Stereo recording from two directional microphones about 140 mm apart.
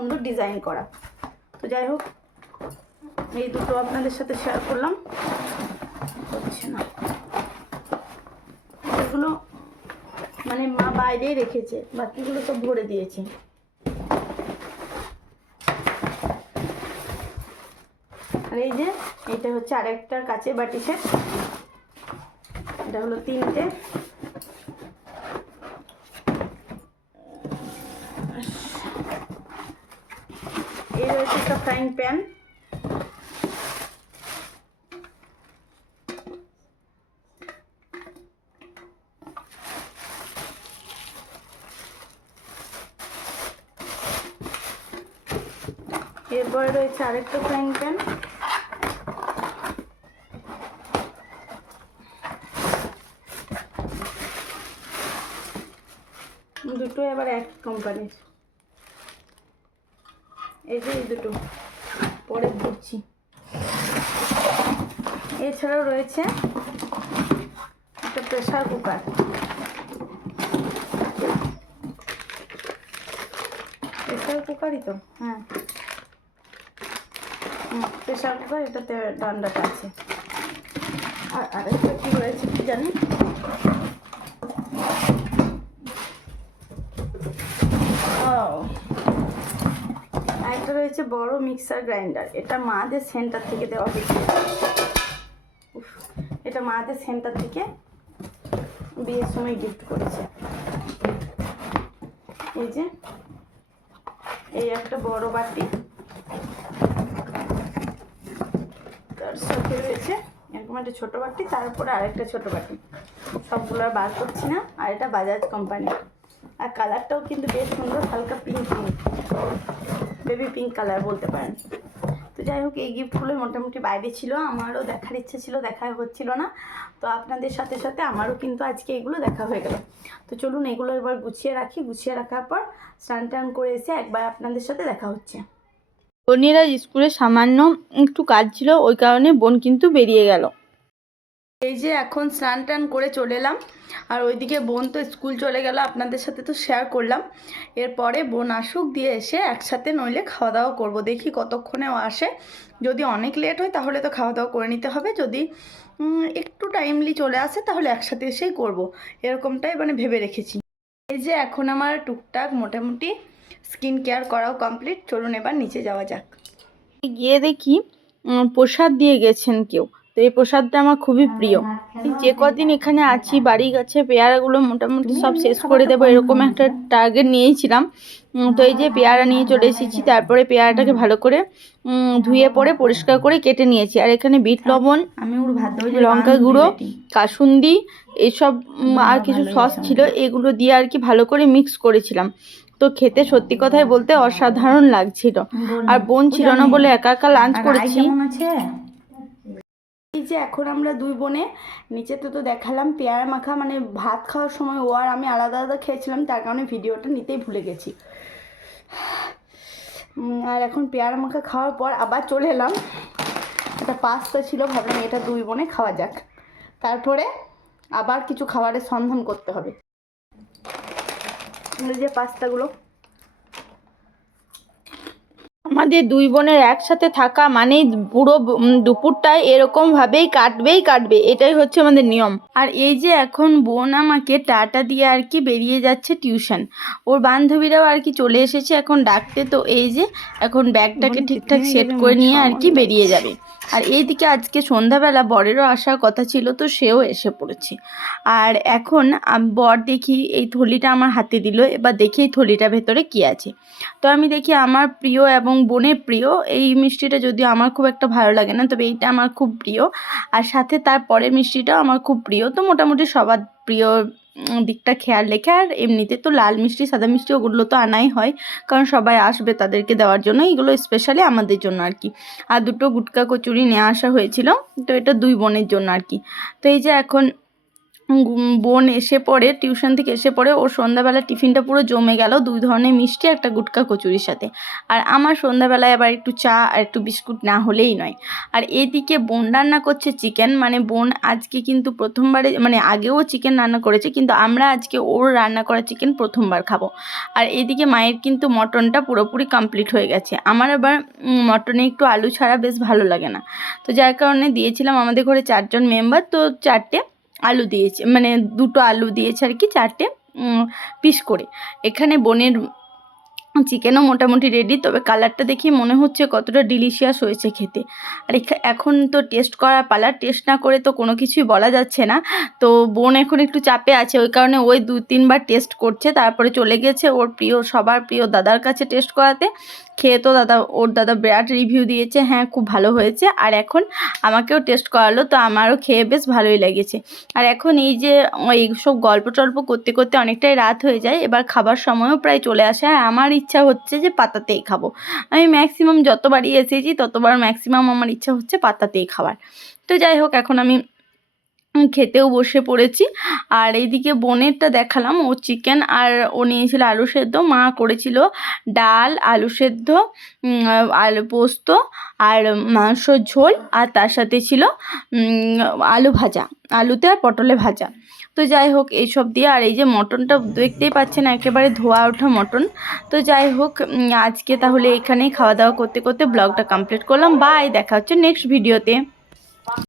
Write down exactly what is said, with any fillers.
সুন্দর ডিজাইন করা। তো যাই হোক, এই দুটো আপনাদের সাথে শেয়ার করলাম। হচ্ছে না, এগুলো মানে মা বাইরে রেখেছে, বাকিগুলো সব ভরে দিয়েছে। আর এই যে এটা হচ্ছে আরেকটা কাচের বাটি সেট, এটা হলো তিনটে, এই রয়েছে একটা ফ্রাইং প্যান, এরপরে রয়েছে আরেকটা ফ্রাইং প্যান, দুটো এবার এক কোম্পানির। এই যে এই দুটো পরে বুঝছি। এছাড়াও রয়েছে একটা প্রেসার কুকার, প্রেসার কুকারই তো, হ্যাঁ প্রেসার কুকার, এটাতে ডান্ডাটা আছে। আর আরেকটা কি রয়েছে কি জানি, একটা রয়েছে বড় মিক্সার গ্রাইন্ডার, এটা মাদের সেন্টার থেকে দেওয়া হয়েছে, এটা মাদের সেন্টার থেকে বিয়ের সময় গিফট করেছে। এই যে এই একটা বড় বাটি, তার সাথে রয়েছে এরকম একটা ছোটো বাটি, তারপরে আরেকটা ছোটো বাটি, সবগুলো আর বার করছি না। আর এটা বাজাজ কোম্পানি, আর কালারটাও কিন্তু বেশ সুন্দর, হালকা pink pink, baby pink colour বলতে পারেন। তো যাই হোক, এই গিফটগুলো মোটামুটি বাইরে ছিল, আমারও দেখার ইচ্ছে ছিল, দেখা হচ্ছিল না। তো আপনাদের সাথে সাথে আমারও কিন্তু আজকে এগুলো দেখা হয়ে গেল। তো চলুন এগুলো এবার গুছিয়ে রাখি, গুছিয়ে রাখার পর স্নান টান করে এসে একবার আপনাদের সাথে দেখা হচ্ছে। বোনেরা স্কুলে সামান্য একটু কাজ ছিল, ওই কারণে বোন কিন্তু বেরিয়ে গেল। এই যে এখন স্নান টান করে চলে এলাম, আর ওইদিকে বোন তো স্কুল চলে গেল, আপনাদের সাথে তো শেয়ার করলাম। এরপরে বোন আসুক, দিয়ে এসে একসাথে নইলে খাওয়া দাওয়া করবো, দেখি কতক্ষণে ও আসে। যদি অনেক লেট হয় তাহলে তো খাওয়া দাওয়া করে নিতে হবে, যদি একটু টাইমলি চলে আসে তাহলে একসাথে এসেই করব, এরকমটাই মানে ভেবে রেখেছি। এই যে এখন আমার টুকটাক মোটামুটি স্কিন কেয়ার করাও কমপ্লিট, চলুন এবার নিচে যাওয়া যাক। গিয়ে দেখি প্রসাদ দিয়ে গেছেন কেউ, তো এই প্রসাদটা আমার খুবই প্রিয়। যে কদিন এখানে আছি বাড়ি গাছে পেয়ারাগুলো মোটামুটি সব শেষ করে দেবো, এরকম একটা টার্গেট নিয়েছিলাম। তো এই যে পেয়ারা নিয়ে চলে এসেছি, তারপরে পেয়ারাটাকে ভালো করে ধুয়ে পরে পরিষ্কার করে কেটে নিয়েছি। আর এখানে বিট লবণ, লঙ্কা গুঁড়ো, কাসুন্দি, এইসব আর কিছু সস ছিল, এগুলো দিয়ে আর কি ভালো করে মিক্স করেছিলাম। তো খেতে সত্যি কথাই বলতে অসাধারণ লাগছিল। আর বোন ছিল না বলে একা একা লাঞ্চ করেছি। এই যে এখন আমরা দুই বোনে নিচেতে তো দেখালাম পেয়ারা মাখা, মানে ভাত খাওয়ার সময় ও আর আমি আলাদা আলাদা খেয়েছিলাম, তার কারণে ভিডিওটা নিতেই ভুলে গেছি। আর এখন পেয়ারা মাখা খাওয়ার পর আবার চলে এলাম, একটা পাস্তা ছিল, ভাবলাম এটা দুই বোনে খাওয়া যাক, তারপরে আবার কিছু খাবারের সন্ধান করতে হবে। এই যে পাস্তাগুলো, আমাদের দুই বোনের একসাথে থাকা মানেই পুরো দুপুরটায় এরকমভাবেই কাটবেই কাটবে, এটাই হচ্ছে আমাদের নিয়ম। আর এই যে এখন বোন আমাকে টাটা দিয়ে আর কি বেরিয়ে যাচ্ছে টিউশন, ওর বান্ধবীরাও আর কি চলে এসেছে এখন ডাকতে, তো এই যে এখন ব্যাগটাকে ঠিকঠাক সেট করে নিয়ে আর কি বেরিয়ে যাবে। আর এইদিকে আজকে সন্ধ্যাবেলা বরেরও আসার কথা ছিল, তো সেও এসে পড়েছে। আর এখন বর দেখি এই থলিটা আমার হাতে দিল, এবার দেখি এই থলিটার ভেতরে কী আছে। তো আমি দেখি আমার প্রিয় এবং বোনের প্রিয় এই মিষ্টিটা, যদিও আমার খুব একটা ভালো লাগে না, তবে এইটা আমার খুব প্রিয়, আর সাথে তারপরের মিষ্টিটাও আমার খুব প্রিয়। তো মোটামুটি সবার প্রিয় দিকটা খেয়াল রেখে, আর এমনিতে তো লাল মিষ্টি সাদা মিষ্টি ওগুলো তো আনাই হয়, কারণ সবাই আসবে তাদেরকে দেওয়ার জন্য, এগুলো স্পেশালি আমাদের জন্য আর কি। আর দুটো গুটকা কচুরি নিয়ে আসা হয়েছিল, তো এটা দুই বোনের জন্য আর কি। তো এই যে এখন বোন এসে পড়ে টিউশন থেকে এসে পড়ে, ওর সন্ধ্যাবেলা টিফিনটা পুরো জমে গেল দুই ধরনের মিষ্টি একটা গুটকা কচুরির সাথে। আর আমার সন্ধ্যাবেলায় আবার একটু চা আর একটু বিস্কুট না হলেই নয়। আর এইদিকে বোন রান্না করছে চিকেন, মানে বোন আজকে কিন্তু প্রথমবারে, মানে আগেও চিকেন রান্না করেছে, কিন্তু আমরা আজকে ওর রান্না করা চিকেন প্রথমবার খাবো। আর এইদিকে মায়ের কিন্তু মটনটা পুরোপুরি কমপ্লিট হয়ে গেছে। আমার আবার মটনে একটু আলু ছাড়া বেশ ভালো লাগে না, তো যার কারণে দিয়েছিলাম, আমাদের ঘরে চারজন মেম্বার, তো চারটে আলু দিয়েছে, মানে দুটো আলু দিয়েছে আর কি, চারটে পিস করে। এখানে বোনের চিকেনও মোটামুটি রেডি, তবে কালারটা দেখি মনে হচ্ছে কতটা ডিলিশিয়াস হয়েছে খেতে। আর এখন তো টেস্ট করার পালা, টেস্ট না করে তো কোনো কিছুই বলা যাচ্ছে না। তো বোন এখন একটু চাপে আছে, ওই কারণে ওই দু তিনবার টেস্ট করছে, তারপরে চলে গেছে ওর প্রিয় সবার প্রিয় দাদার কাছে টেস্ট করাতে। খেয়ে তো দাদা, ওর দাদা বিরাট রিভিউ দিয়েছে, হ্যাঁ খুব ভালো হয়েছে। আর এখন আমাকেও টেস্ট করালো, তো আমারও খেয়ে বেশ ভালোই লেগেছে। আর এখন এই যে এইসব গল্প টল্প করতে করতে অনেকটাই রাত হয়ে যায়, এবার খাবার সময়ও প্রায় চলে আসে। আর আমার ইচ্ছা হচ্ছে যে পাতাতেই খাবো, আমি ম্যাক্সিমাম যতবারই এসেছি ততবার ম্যাক্সিমাম আমার ইচ্ছা হচ্ছে পাতাতেই খাবার। তো যাই হোক, এখন আমি খেতেও বসে পড়েছি। আর এইদিকে বোনেরটা দেখালাম, ও চিকেন আর ও নিয়েছিল আলু সেদ্ধ, মা করেছিল ডাল, আলু সেদ্ধ, আলু পোস্ত আর মাংসর ঝোল, আর তার সাথে ছিল আলু ভাজা, আলুতে আর পটলে ভাজা। তো যাই হোক এইসব দিয়ে, আর এই যে মটনটা দেখতেই পাচ্ছেন একেবারে ধোয়া ওঠা মটন। তো যাই হোক আজকে তাহলে এখানেই খাওয়া দাওয়া করতে করতে ব্লগটা কমপ্লিট করলাম। বাই, দেখা হচ্ছে নেক্সট ভিডিওতে।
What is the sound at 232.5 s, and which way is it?
Speech, 20° right (ahead or behind).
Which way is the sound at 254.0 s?
15° right (ahead or behind).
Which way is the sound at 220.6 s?
5° right (ahead or behind).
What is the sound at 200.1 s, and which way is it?
Speech, 30° left (ahead or behind).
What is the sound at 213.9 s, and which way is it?
Speech, 25° left (ahead or behind).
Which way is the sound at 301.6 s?
10° right (ahead or behind).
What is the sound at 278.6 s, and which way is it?
Speech, 15° right (ahead or behind).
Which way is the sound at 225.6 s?
5° right (ahead or behind).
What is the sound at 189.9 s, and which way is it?
Speech, 10° right (ahead or behind).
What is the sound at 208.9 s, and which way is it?
Speech, 25° left (ahead or behind).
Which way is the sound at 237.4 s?
20° right (ahead or behind).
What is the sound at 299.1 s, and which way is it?
Speech, 10° right (ahead or behind).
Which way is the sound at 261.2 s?
20° right (ahead or behind).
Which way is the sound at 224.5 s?
10° left (ahead or behind).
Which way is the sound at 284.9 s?
15° right (ahead or behind).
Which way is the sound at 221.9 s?
20° left (ahead or behind).